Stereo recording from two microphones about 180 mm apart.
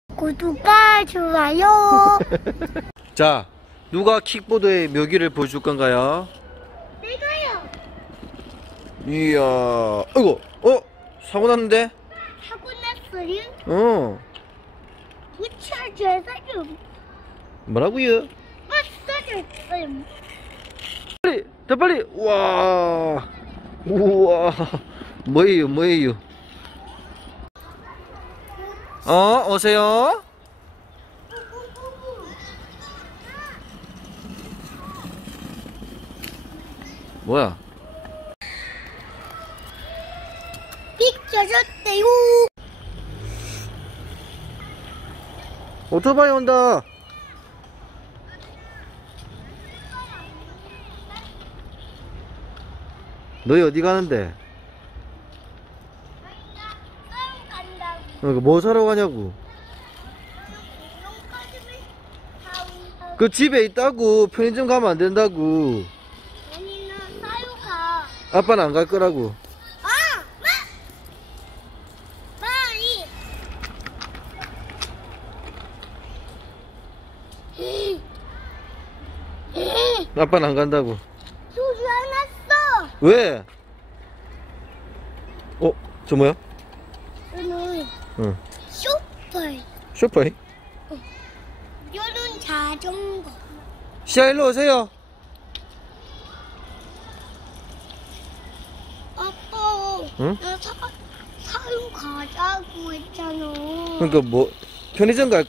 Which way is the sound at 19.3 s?
5° right (ahead or behind).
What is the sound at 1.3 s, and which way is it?
A child's voice, 10° right (ahead or behind).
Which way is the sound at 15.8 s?
5° right (ahead or behind).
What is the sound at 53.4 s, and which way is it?
Speech, centre (ahead or behind).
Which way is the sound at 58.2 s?
15° right (ahead or behind).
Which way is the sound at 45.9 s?
25° right (ahead or behind).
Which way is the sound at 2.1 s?
5° left (ahead or behind).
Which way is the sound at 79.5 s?
5° left (ahead or behind).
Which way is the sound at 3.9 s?
5° right (ahead or behind).